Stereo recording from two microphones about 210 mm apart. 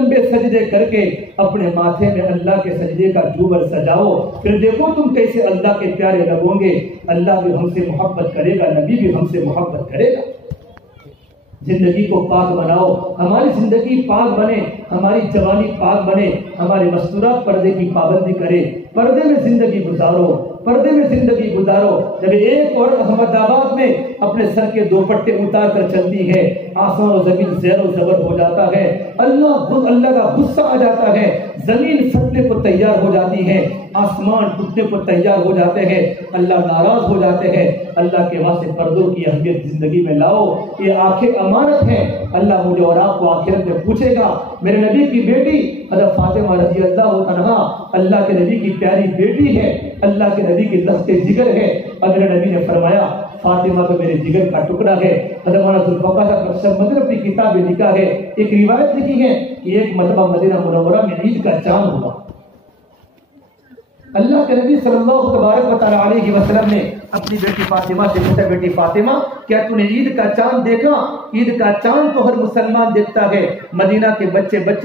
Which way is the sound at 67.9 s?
45° right (ahead or behind).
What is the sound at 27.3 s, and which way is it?
A man's voice, 40° right (ahead or behind).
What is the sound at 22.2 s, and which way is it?
A man's voice, 35° right (ahead or behind).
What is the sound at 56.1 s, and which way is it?
A man's voice, 35° right (ahead or behind).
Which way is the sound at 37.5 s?
45° right (ahead or behind).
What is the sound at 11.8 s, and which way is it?
A man's voice, 35° right (ahead or behind).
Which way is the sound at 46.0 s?
40° right (ahead or behind).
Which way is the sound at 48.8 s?
40° right (ahead or behind).